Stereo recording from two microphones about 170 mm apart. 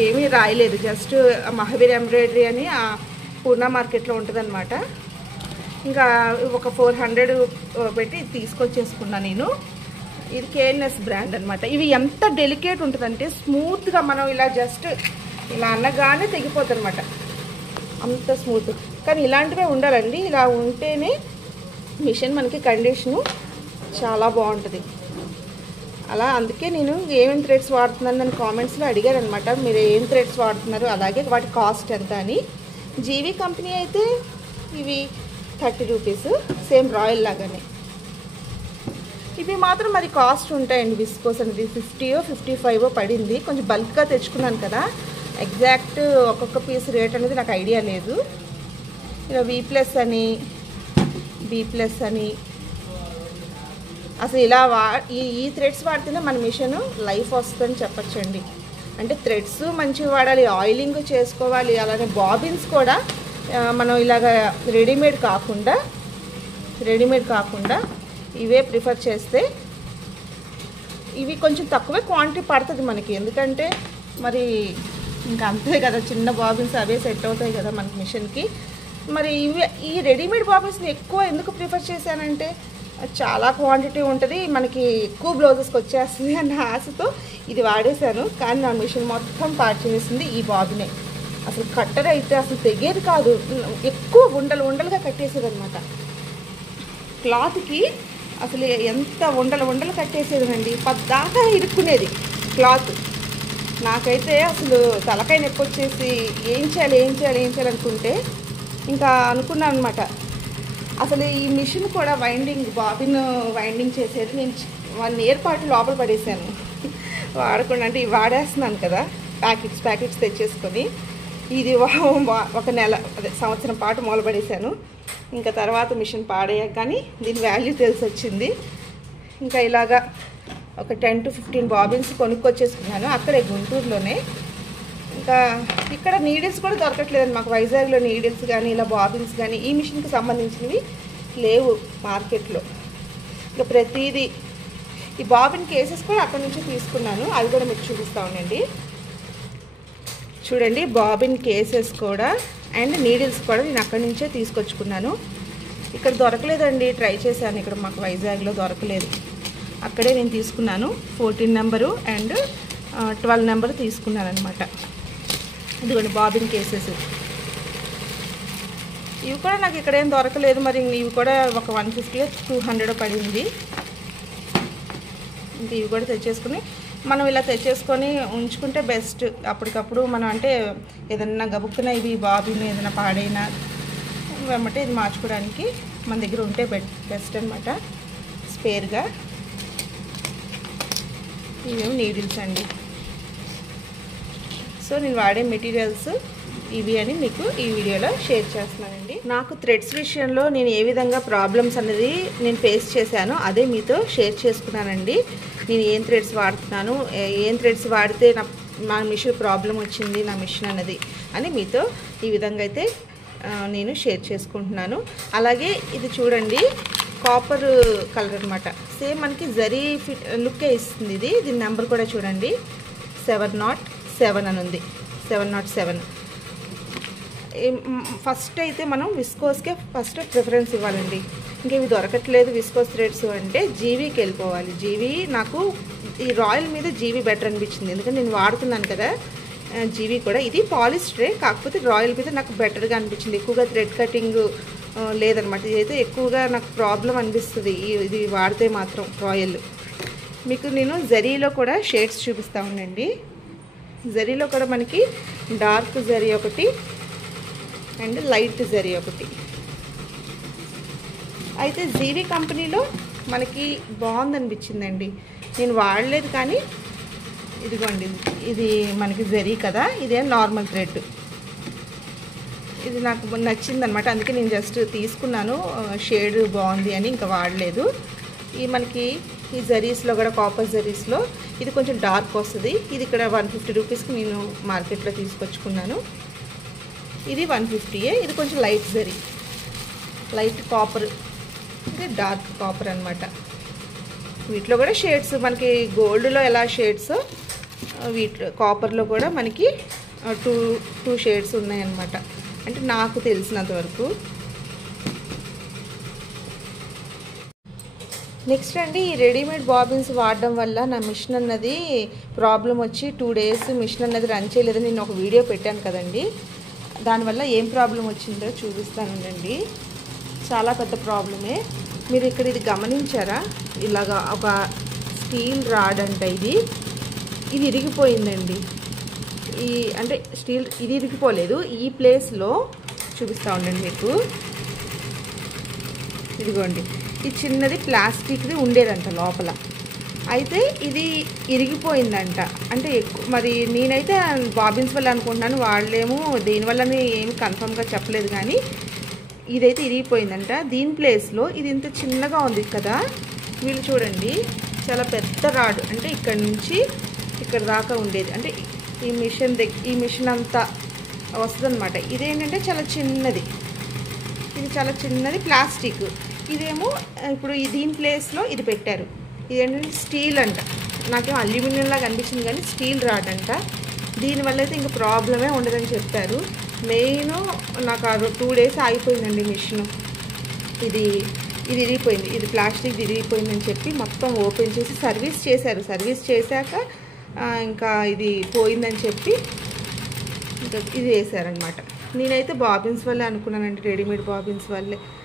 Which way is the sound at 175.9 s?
Centre (ahead or behind).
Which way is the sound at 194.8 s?
Centre (ahead or behind).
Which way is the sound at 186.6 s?
Centre (ahead or behind).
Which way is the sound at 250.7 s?
Centre (ahead or behind).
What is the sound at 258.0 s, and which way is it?
Speech, centre (ahead or behind).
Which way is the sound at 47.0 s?
Centre (ahead or behind).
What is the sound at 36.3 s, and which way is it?
Speech, centre (ahead or behind).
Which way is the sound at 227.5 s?
5° left (ahead or behind).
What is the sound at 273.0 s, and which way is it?
Speech, centre (ahead or behind).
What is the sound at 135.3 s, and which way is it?
Speech, centre (ahead or behind).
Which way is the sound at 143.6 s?
Centre (ahead or behind).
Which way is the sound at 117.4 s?
5° right (ahead or behind).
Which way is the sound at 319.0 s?
Centre (ahead or behind).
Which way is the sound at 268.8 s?
5° right (ahead or behind).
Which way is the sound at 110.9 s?
15° right (ahead or behind).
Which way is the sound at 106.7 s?
Centre (ahead or behind).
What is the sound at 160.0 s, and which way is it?
A woman's voice, centre (ahead or behind).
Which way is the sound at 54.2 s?
Centre (ahead or behind).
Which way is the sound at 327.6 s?
10° right (ahead or behind).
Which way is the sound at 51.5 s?
5° right (ahead or behind).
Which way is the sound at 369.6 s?
Centre (ahead or behind).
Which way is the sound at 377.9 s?
5° right (ahead or behind).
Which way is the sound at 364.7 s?
5° left (ahead or behind).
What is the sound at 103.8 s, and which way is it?
Speech, 5° right (ahead or behind).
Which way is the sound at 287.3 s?
Centre (ahead or behind).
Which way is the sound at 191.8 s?
5° right (ahead or behind).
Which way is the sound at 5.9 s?
5° right (ahead or behind).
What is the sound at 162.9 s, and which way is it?
A woman's voice, 5° left (ahead or behind).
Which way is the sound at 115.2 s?
5° right (ahead or behind).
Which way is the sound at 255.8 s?
5° right (ahead or behind).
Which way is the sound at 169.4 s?
Centre (ahead or behind).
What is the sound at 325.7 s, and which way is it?
Speech, 10° right (ahead or behind).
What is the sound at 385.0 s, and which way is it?
A woman's voice, 5° right (ahead or behind).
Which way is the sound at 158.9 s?
15° right (ahead or behind).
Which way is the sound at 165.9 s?
Centre (ahead or behind).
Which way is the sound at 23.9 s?
5° right (ahead or behind).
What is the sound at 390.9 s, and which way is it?
Speech, 5° right (ahead or behind).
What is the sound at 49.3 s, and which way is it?
A woman's voice, centre (ahead or behind).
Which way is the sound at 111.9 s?
Centre (ahead or behind).